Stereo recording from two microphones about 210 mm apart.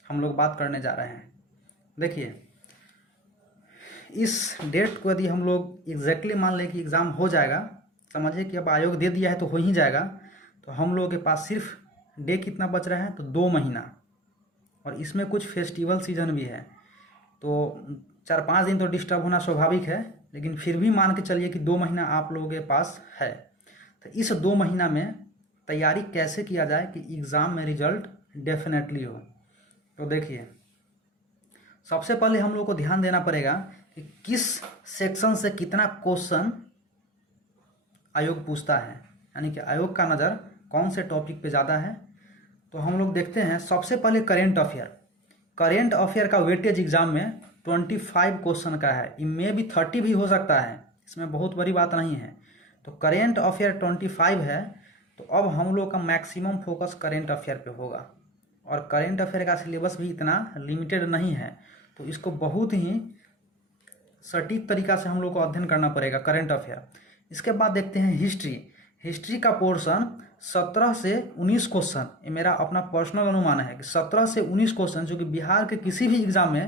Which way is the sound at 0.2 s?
35° left (ahead or behind).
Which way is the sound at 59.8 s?
35° left (ahead or behind).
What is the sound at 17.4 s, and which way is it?
Speech, 35° left (ahead or behind).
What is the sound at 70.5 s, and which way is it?
Speech, 35° left (ahead or behind).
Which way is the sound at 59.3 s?
50° left (ahead or behind).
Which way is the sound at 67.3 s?
40° left (ahead or behind).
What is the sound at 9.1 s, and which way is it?
Speech, 35° left (ahead or behind).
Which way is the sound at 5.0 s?
50° left (ahead or behind).